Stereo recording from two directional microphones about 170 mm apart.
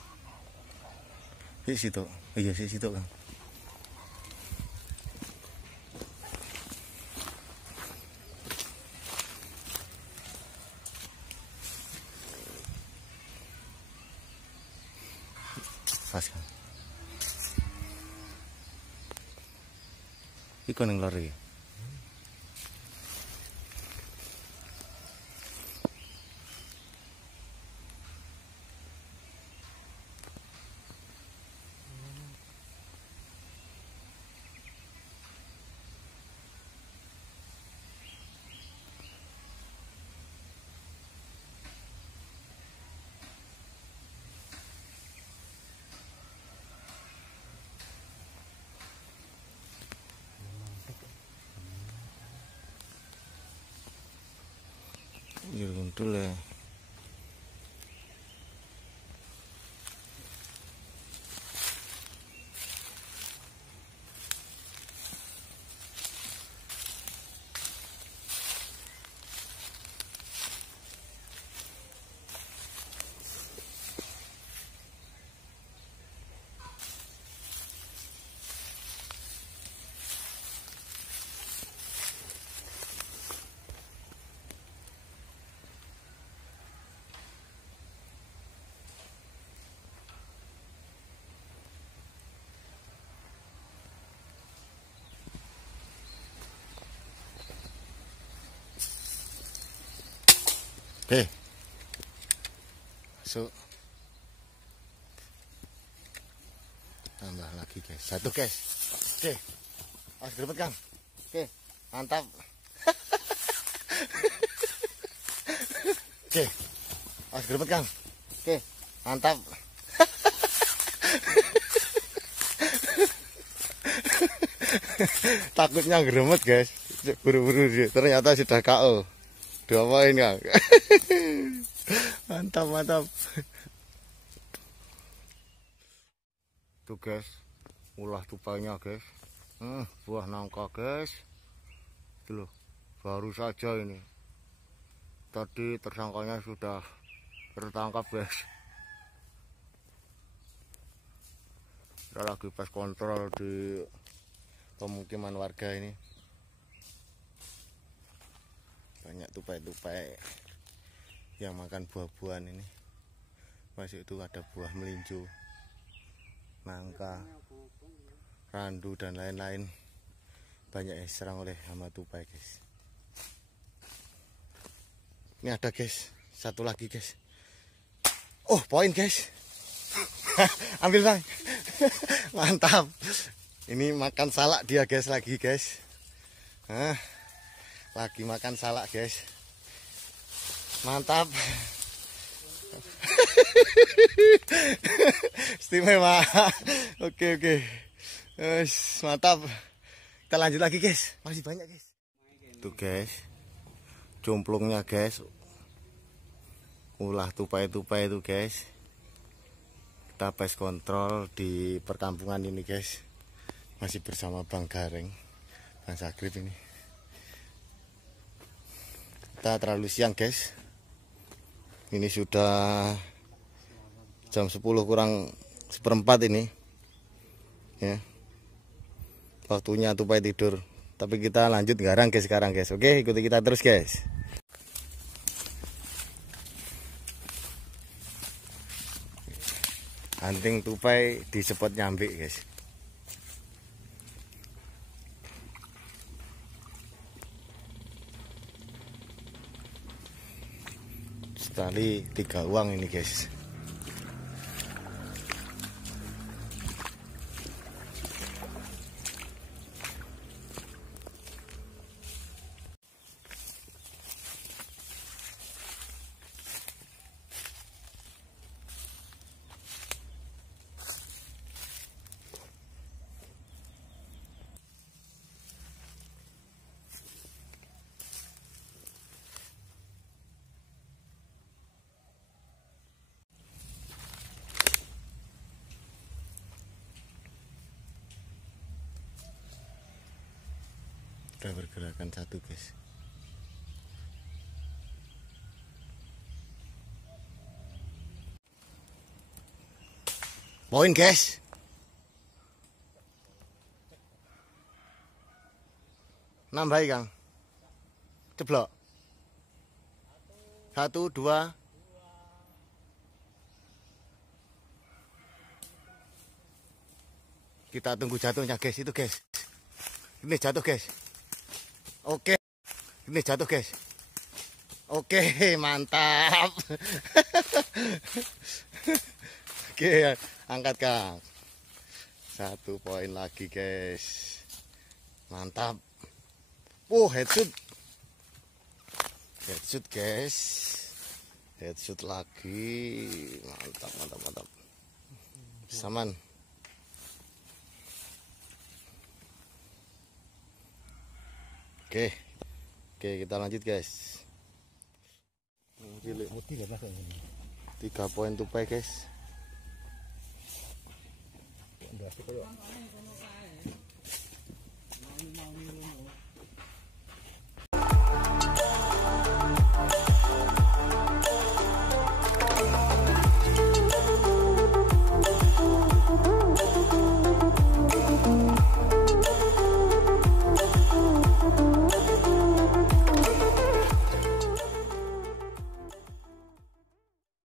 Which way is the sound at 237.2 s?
Centre (ahead or behind).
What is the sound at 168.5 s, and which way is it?
Speech, 5° right (ahead or behind).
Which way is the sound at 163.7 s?
5° right (ahead or behind).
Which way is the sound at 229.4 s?
10° right (ahead or behind).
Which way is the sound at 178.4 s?
Centre (ahead or behind).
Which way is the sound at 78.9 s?
Centre (ahead or behind).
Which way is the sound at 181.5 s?
10° left (ahead or behind).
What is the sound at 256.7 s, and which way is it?
Music, centre (ahead or behind).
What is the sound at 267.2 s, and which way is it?
Walk, centre (ahead or behind).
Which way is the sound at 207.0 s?
Centre (ahead or behind).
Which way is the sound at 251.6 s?
20° right (ahead or behind).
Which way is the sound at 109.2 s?
Centre (ahead or behind).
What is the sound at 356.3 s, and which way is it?
Speech, 50° left (ahead or behind).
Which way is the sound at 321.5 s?
Centre (ahead or behind).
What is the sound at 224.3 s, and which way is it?
A man's voice, 5° right (ahead or behind).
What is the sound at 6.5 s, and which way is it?
Walk, centre (ahead or behind).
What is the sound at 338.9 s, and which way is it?
Speech, centre (ahead or behind).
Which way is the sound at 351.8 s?
5° right (ahead or behind).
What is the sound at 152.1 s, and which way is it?
Speech, 5° right (ahead or behind).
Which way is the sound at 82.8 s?
5° left (ahead or behind).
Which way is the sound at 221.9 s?
5° right (ahead or behind).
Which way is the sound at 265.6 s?
Centre (ahead or behind).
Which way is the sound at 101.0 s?
Centre (ahead or behind).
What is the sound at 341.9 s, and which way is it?
Speech, centre (ahead or behind).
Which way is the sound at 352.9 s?
Centre (ahead or behind).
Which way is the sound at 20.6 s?
Centre (ahead or behind).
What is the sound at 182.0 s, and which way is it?
Speech, centre (ahead or behind).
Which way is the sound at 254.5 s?
Centre (ahead or behind).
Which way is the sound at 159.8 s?
10° right (ahead or behind).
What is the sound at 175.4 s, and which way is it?
Speech, centre (ahead or behind).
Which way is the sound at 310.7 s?
5° right (ahead or behind).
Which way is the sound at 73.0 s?
Centre (ahead or behind).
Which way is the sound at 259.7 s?
Centre (ahead or behind).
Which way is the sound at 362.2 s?
50° left (ahead or behind).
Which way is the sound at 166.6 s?
15° right (ahead or behind).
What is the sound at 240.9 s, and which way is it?
A man's voice, 15° right (ahead or behind).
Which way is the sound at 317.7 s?
10° right (ahead or behind).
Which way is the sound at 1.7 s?
5° right (ahead or behind).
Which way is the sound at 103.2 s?
Centre (ahead or behind).